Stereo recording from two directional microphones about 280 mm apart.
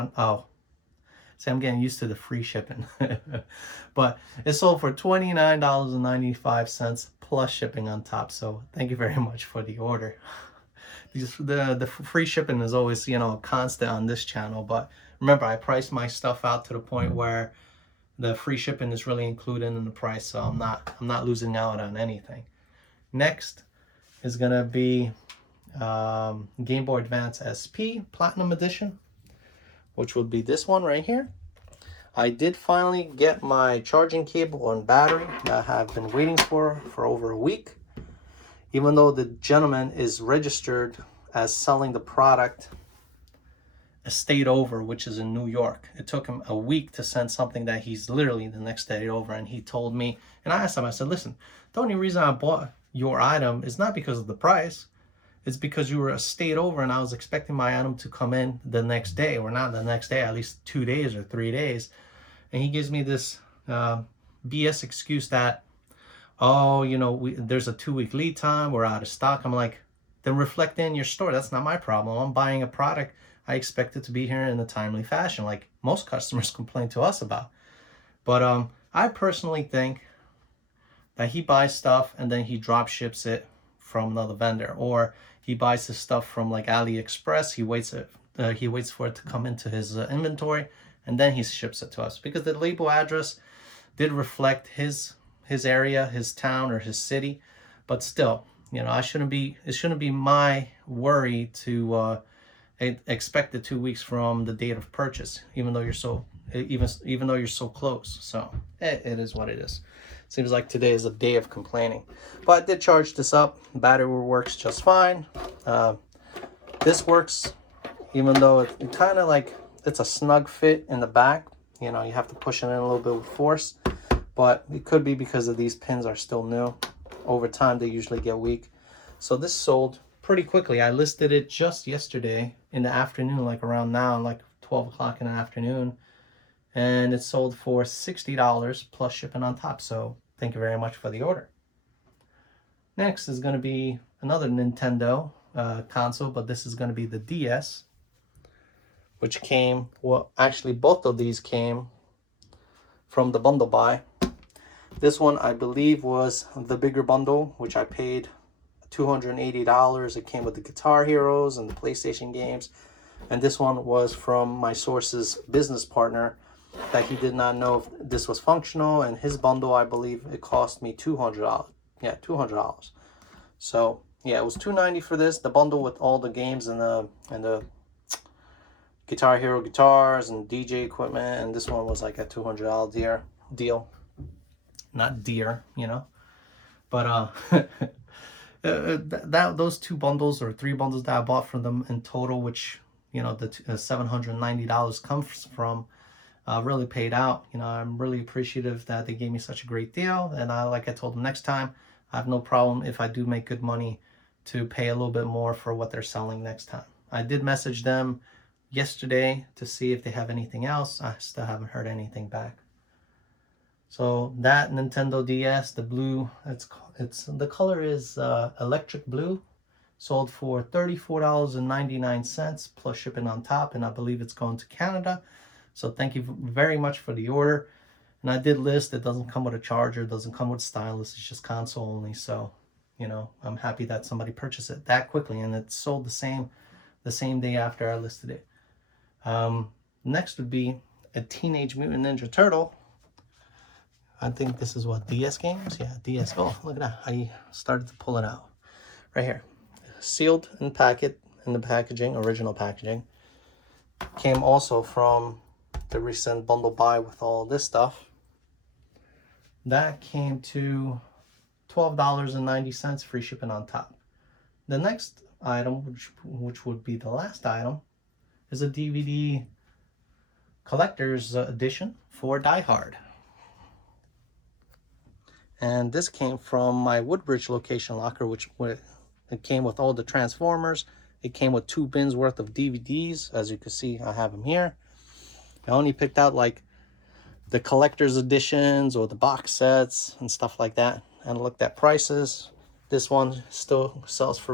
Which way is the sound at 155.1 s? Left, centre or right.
Centre.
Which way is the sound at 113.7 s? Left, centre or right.
Centre.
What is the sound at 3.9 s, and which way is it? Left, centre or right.
Speech, centre.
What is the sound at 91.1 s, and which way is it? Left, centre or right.
Speech, centre.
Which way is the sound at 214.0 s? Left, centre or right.
Centre.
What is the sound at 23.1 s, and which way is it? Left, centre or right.
Speech, centre.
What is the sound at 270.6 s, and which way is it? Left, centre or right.
Speech, centre.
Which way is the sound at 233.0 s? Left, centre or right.
Centre.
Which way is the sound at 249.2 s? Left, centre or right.
Centre.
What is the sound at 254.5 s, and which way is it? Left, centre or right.
Speech, centre.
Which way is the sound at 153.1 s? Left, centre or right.
Centre.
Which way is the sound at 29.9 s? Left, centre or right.
Left.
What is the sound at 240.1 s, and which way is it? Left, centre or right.
Speech, centre.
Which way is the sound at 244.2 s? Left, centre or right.
Left.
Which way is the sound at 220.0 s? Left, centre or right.
Centre.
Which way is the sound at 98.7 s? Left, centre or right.
Centre.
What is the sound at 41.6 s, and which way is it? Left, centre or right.
Speech, centre.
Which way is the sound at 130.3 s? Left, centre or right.
Left.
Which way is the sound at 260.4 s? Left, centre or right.
Centre.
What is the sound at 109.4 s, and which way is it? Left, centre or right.
Speech, left.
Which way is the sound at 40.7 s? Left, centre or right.
Centre.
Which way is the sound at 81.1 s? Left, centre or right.
Centre.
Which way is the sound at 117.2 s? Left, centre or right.
Left.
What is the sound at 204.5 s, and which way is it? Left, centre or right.
Speech, centre.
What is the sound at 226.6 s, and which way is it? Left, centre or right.
Speech, centre.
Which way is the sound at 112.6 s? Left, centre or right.
Left.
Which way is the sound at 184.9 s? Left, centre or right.
Centre.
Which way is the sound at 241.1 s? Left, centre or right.
Left.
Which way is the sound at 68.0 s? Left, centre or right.
Centre.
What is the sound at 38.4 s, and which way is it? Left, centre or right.
Speech, centre.